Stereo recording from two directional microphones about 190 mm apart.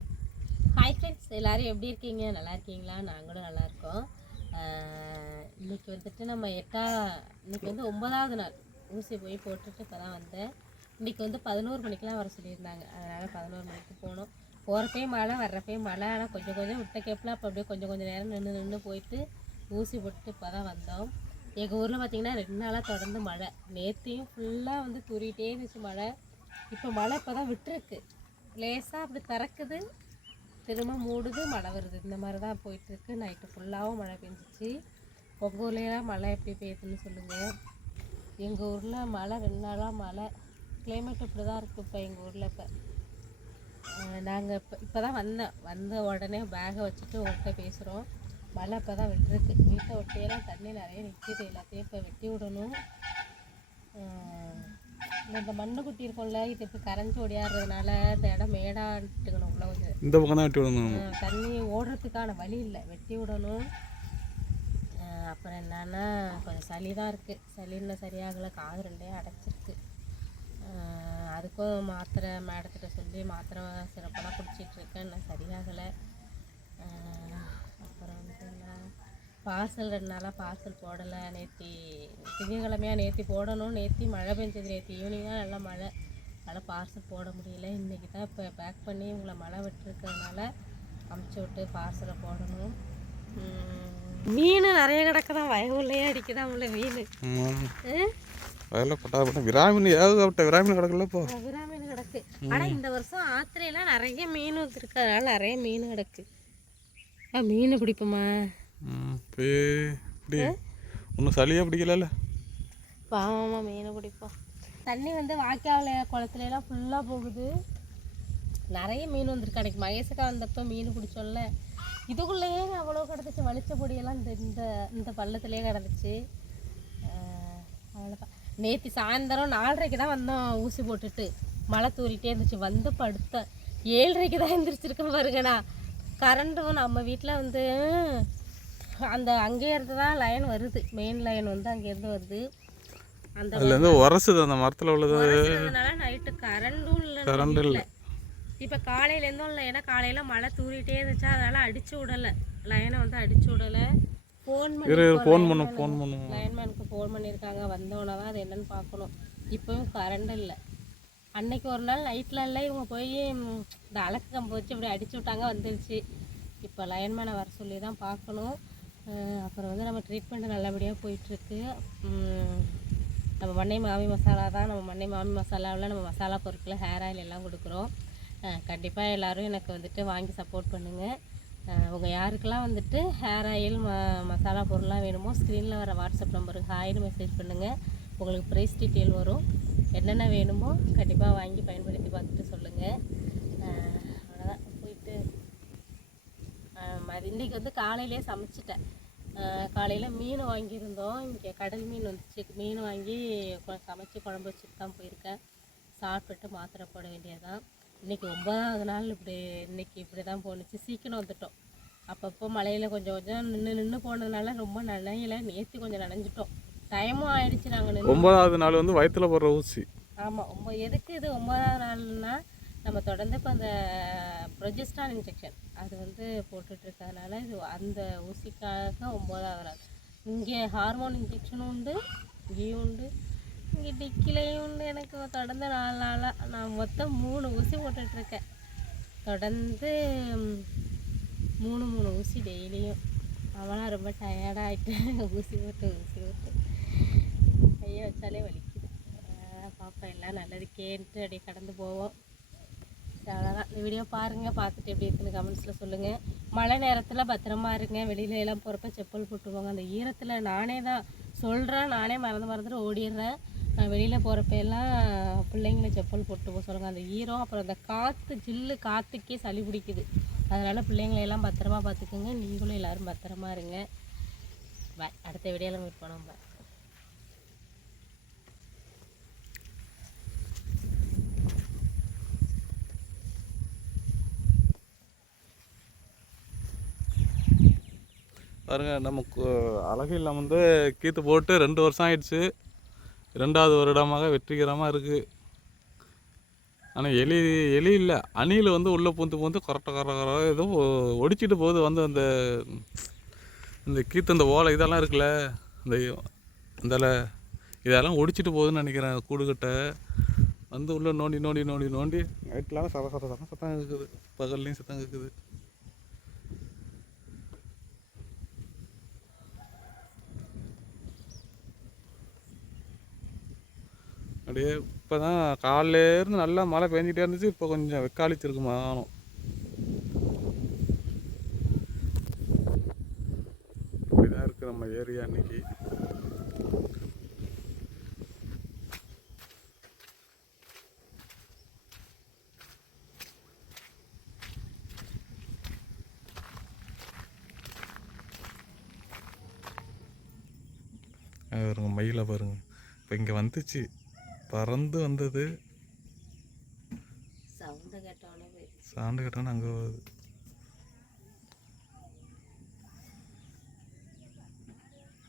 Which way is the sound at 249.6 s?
40° right (ahead or behind).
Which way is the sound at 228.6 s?
30° right (ahead or behind).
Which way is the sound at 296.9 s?
Centre (ahead or behind).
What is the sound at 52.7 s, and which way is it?
Speech, 90° right.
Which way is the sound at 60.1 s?
15° right (ahead or behind).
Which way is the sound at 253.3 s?
20° right (ahead or behind).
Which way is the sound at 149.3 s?
35° left (ahead or behind).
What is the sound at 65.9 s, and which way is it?
Speech, 30° right (ahead or behind).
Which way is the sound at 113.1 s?
35° right (ahead or behind).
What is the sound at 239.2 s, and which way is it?
A woman's voice, 35° right (ahead or behind).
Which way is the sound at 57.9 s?
25° right (ahead or behind).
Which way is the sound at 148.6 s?
15° left (ahead or behind).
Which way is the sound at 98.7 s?
15° right (ahead or behind).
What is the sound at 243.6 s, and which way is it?
Speech, 25° right (ahead or behind).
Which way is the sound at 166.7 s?
25° right (ahead or behind).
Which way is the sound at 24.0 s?
30° right (ahead or behind).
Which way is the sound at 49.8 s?
90° right.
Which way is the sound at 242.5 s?
Centre (ahead or behind).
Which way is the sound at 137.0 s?
35° right (ahead or behind).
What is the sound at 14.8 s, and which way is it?
Speech, 30° right (ahead or behind).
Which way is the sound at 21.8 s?
30° right (ahead or behind).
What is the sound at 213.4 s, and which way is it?
Speech, 30° right (ahead or behind).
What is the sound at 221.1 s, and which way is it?
Speech, 35° right (ahead or behind).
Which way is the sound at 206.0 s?
25° right (ahead or behind).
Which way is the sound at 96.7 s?
5° right (ahead or behind).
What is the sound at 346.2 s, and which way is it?
Walk, 5° left (ahead or behind).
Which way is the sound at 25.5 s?
25° right (ahead or behind).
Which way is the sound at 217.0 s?
30° right (ahead or behind).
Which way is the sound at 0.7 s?
25° right (ahead or behind).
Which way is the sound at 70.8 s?
25° right (ahead or behind).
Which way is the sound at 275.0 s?
30° right (ahead or behind).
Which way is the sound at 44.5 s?
30° right (ahead or behind).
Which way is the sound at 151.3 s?
40° left (ahead or behind).